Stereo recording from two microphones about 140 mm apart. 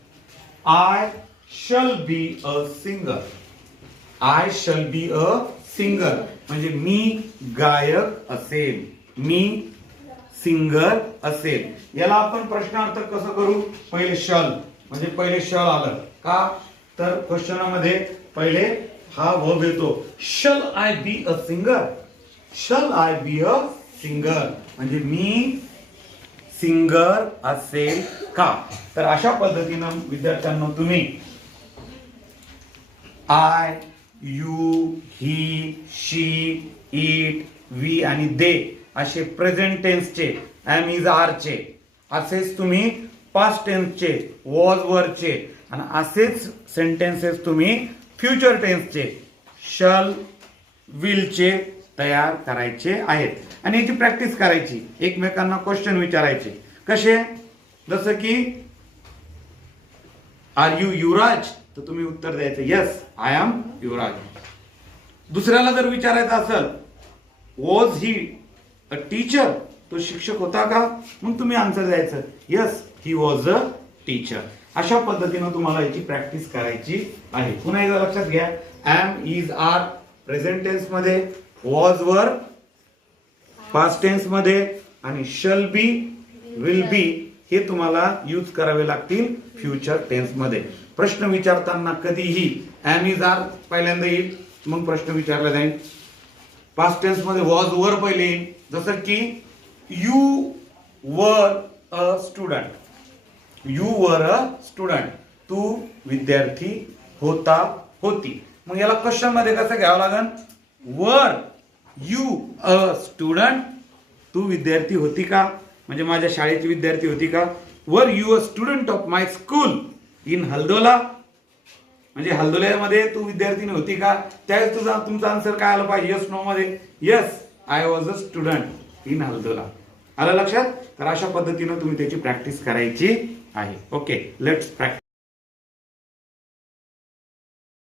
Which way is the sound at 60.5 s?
15° right (ahead or behind).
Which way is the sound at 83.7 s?
15° right (ahead or behind).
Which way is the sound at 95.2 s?
20° right (ahead or behind).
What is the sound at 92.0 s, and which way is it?
A man's voice, 15° right (ahead or behind).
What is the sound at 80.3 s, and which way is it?
Speech, 30° right (ahead or behind).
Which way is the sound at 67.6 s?
5° right (ahead or behind).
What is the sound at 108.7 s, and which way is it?
A man's voice, 20° right (ahead or behind).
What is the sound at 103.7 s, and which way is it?
A man's voice, 20° right (ahead or behind).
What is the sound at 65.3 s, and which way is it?
Speech, 10° right (ahead or behind).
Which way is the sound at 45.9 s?
15° right (ahead or behind).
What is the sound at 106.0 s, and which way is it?
A man's voice, 20° right (ahead or behind).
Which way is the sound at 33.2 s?
25° right (ahead or behind).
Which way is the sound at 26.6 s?
15° right (ahead or behind).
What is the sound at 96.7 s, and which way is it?
A man's voice, 20° right (ahead or behind).